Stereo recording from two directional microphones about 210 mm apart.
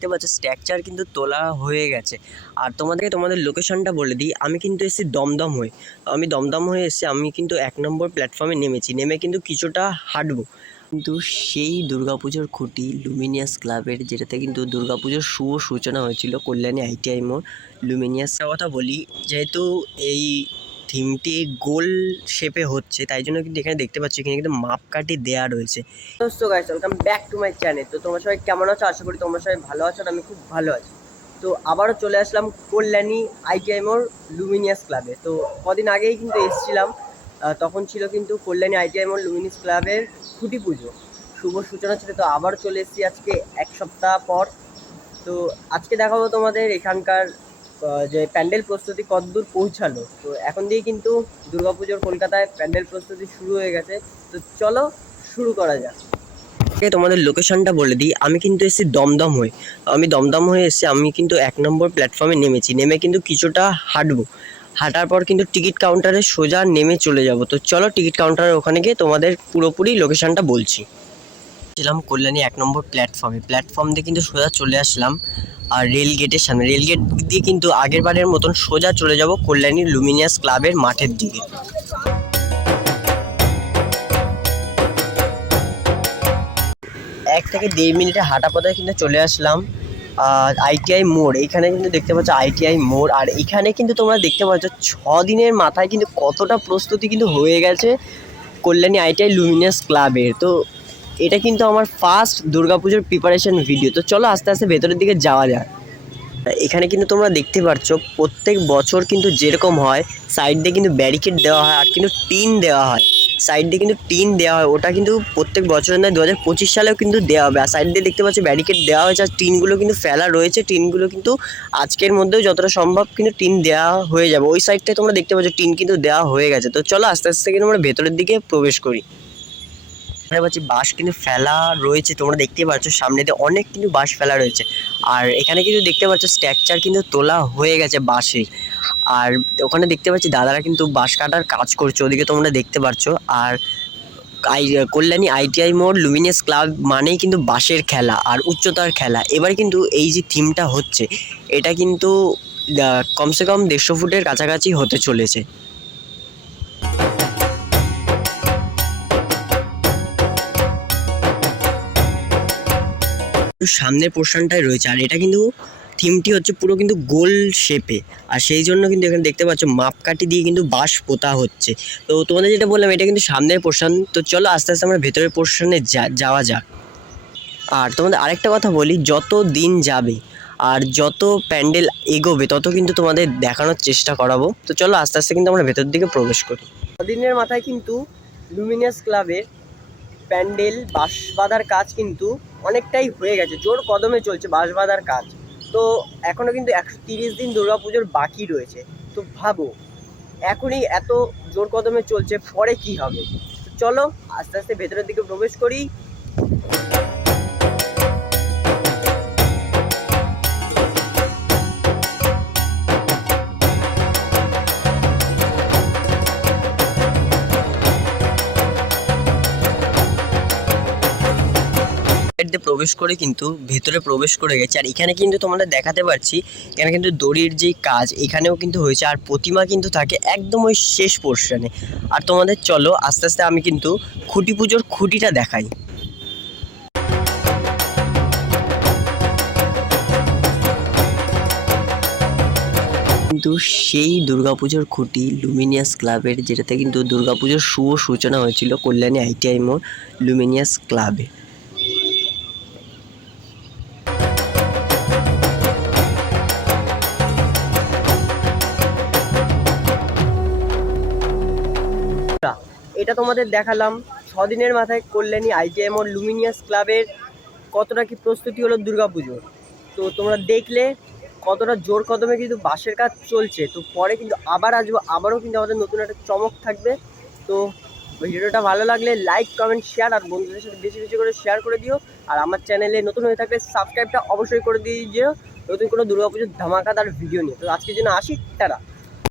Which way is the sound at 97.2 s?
15° right (ahead or behind).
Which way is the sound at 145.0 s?
10° right (ahead or behind).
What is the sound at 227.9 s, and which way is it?
Speech, centre (ahead or behind).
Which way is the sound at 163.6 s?
15° right (ahead or behind).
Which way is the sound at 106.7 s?
5° right (ahead or behind).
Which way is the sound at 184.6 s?
5° right (ahead or behind).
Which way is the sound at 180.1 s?
20° right (ahead or behind).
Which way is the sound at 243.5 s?
15° right (ahead or behind).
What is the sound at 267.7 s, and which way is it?
Speech, 5° left (ahead or behind).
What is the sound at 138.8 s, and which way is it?
Speech, 20° right (ahead or behind).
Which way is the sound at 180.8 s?
5° right (ahead or behind).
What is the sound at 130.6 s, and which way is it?
Speech, 20° right (ahead or behind).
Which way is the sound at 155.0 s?
15° right (ahead or behind).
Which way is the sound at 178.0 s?
15° right (ahead or behind).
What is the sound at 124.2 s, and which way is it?
Speech, 5° right (ahead or behind).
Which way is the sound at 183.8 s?
5° right (ahead or behind).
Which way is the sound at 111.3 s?
5° right (ahead or behind).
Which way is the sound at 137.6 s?
10° right (ahead or behind).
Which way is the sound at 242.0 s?
Centre (ahead or behind).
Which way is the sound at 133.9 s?
5° right (ahead or behind).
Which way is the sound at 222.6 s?
10° right (ahead or behind).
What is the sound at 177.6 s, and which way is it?
Speech, 15° right (ahead or behind).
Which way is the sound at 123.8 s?
15° right (ahead or behind).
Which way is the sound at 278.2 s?
10° left (ahead or behind).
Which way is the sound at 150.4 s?
15° right (ahead or behind).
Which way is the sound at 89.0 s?
10° right (ahead or behind).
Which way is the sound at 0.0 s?
5° right (ahead or behind).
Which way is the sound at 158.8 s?
Centre (ahead or behind).